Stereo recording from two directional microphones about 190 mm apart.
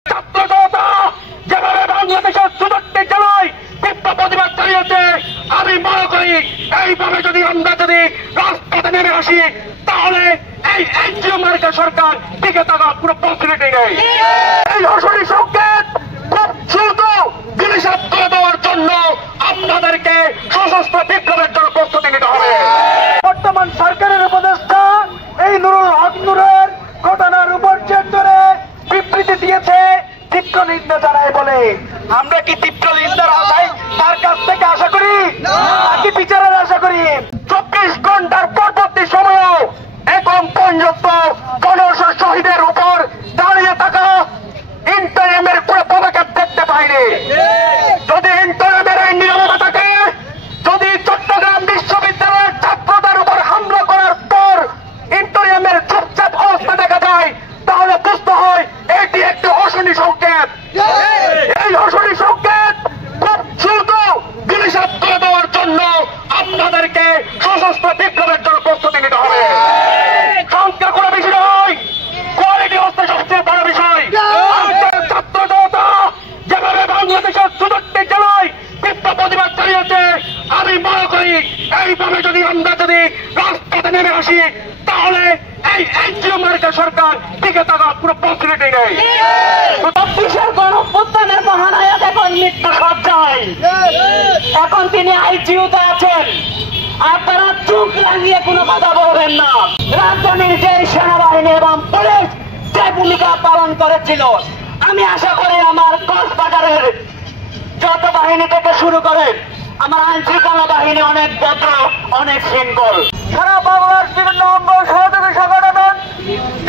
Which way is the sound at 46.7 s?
15° right (ahead or behind).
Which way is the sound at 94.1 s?
45° right (ahead or behind).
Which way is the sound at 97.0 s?
30° right (ahead or behind).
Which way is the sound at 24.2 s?
15° right (ahead or behind).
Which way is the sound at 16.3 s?
15° right (ahead or behind).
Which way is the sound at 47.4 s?
25° right (ahead or behind).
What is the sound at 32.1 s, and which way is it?
A man's voice, 25° right (ahead or behind).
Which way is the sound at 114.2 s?
25° right (ahead or behind).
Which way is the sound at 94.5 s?
25° right (ahead or behind).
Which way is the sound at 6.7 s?
10° right (ahead or behind).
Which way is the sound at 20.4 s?
10° right (ahead or behind).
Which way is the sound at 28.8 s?
20° right (ahead or behind).